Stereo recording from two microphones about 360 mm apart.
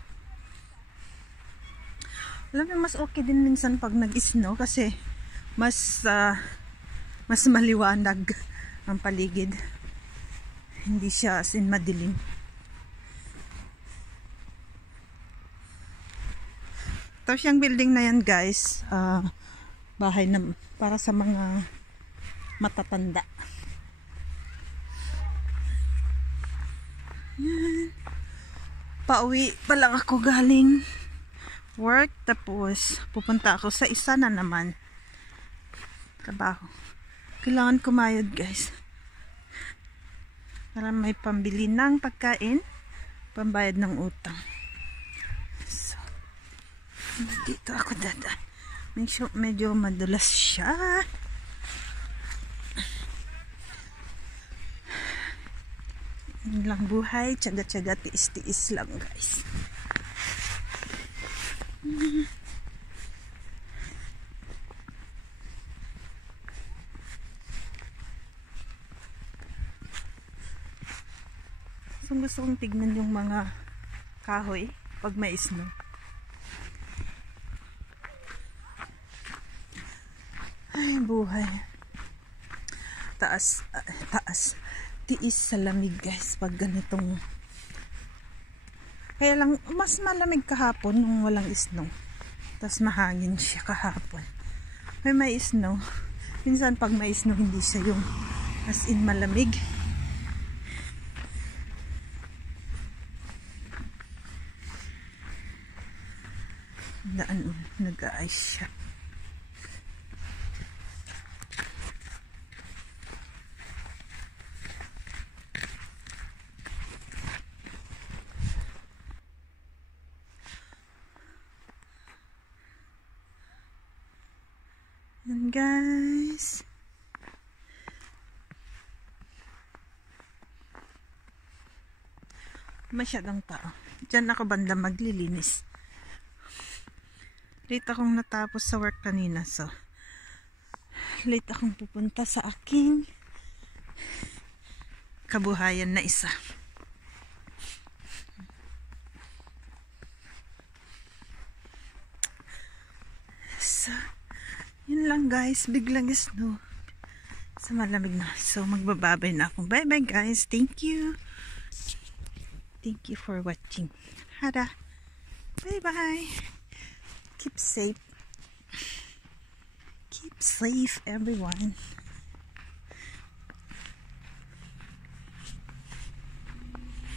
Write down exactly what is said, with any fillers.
Alam mo, mas okay din minsan pag nag-snow kasi mas uh, mas maliwanag ang paligid. Hindi siya as in madilim. Tapos yung building na yan guys, uh, bahay na para sa mga matatanda. Yan. Pauwi pa lang ako galing work, tapos pupunta ako sa isa na naman trabaho. Kailangan kumayod guys para may pambili ng pagkain, pambayad ng utang. So dito ako dada. Medyo, medyo madulas siya. Yun lang buhay, tsaga-tsaga, tiis-tiis lang guys. So gusto kong tignan yung mga kahoy pag may snow. Ay buhay. Taas, uh, taas. Tiis sa lamig guys pag ganitong. Kaya lang mas malamig kahapon nung walang snow. Tapos mahangin siya kahapon. May may snow. Minsan pag may snow hindi siya yung as in malamig. Daan nag-a-ice siya. Yan guys. Masyadong tao. Diyan ako banda maglilinis. Late akong natapos sa work kanina, so late akong pupunta sa aking kabuhayan na isa. So yun lang guys, biglang snow sa malamig na. So magbababay na ako. Bye bye guys, thank you thank you for watching. Hada, bye bye, keep safe, keep safe everyone.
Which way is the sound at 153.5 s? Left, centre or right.
Centre.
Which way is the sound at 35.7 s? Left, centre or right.
Centre.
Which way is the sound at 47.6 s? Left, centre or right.
Centre.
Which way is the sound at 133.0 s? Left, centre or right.
Centre.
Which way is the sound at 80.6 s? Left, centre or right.
Centre.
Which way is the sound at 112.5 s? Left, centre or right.
Left.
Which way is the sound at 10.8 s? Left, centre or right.
Centre.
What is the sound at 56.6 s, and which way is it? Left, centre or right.
Speech, centre.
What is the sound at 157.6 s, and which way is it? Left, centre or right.
Speech, centre.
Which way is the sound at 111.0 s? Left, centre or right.
Left.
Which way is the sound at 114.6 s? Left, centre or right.
Left.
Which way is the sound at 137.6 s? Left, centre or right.
Centre.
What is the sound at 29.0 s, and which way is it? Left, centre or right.
Speech, centre.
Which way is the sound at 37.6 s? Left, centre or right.
Centre.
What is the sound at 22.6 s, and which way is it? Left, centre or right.
Speech, left.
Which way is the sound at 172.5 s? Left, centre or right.
Centre.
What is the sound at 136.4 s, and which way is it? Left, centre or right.
Snort, centre.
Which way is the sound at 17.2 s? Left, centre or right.
Centre.